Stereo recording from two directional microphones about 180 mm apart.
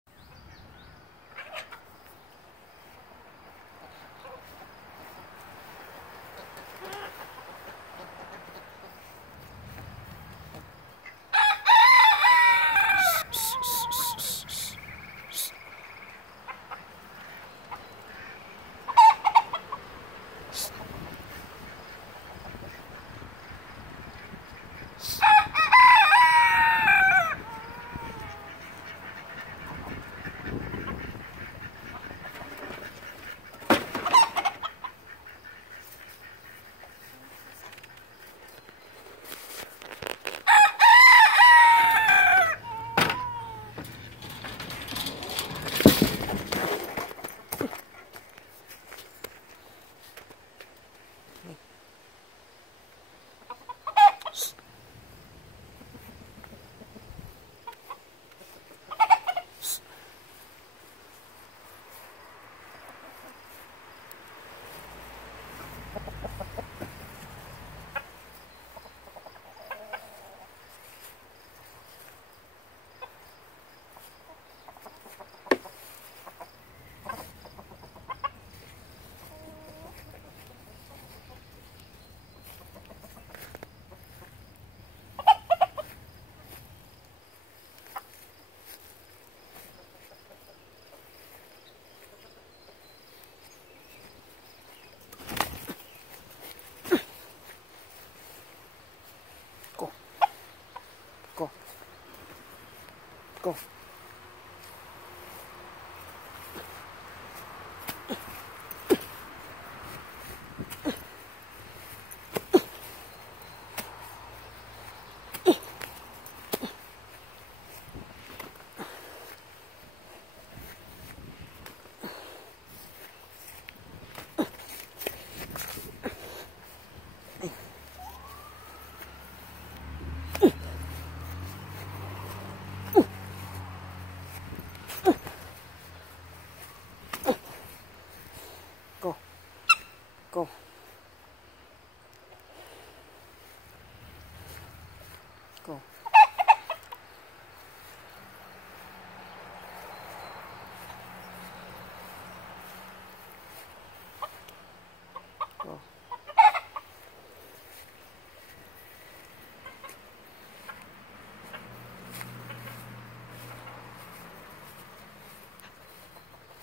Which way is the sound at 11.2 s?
30° right (ahead or behind).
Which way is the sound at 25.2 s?
20° right (ahead or behind).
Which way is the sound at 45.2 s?
35° left (ahead or behind).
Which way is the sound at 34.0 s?
35° right (ahead or behind).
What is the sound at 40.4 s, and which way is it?
Chicken, 30° right (ahead or behind).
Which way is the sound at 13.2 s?
Centre (ahead or behind).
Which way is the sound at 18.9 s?
25° right (ahead or behind).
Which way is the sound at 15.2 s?
Centre (ahead or behind).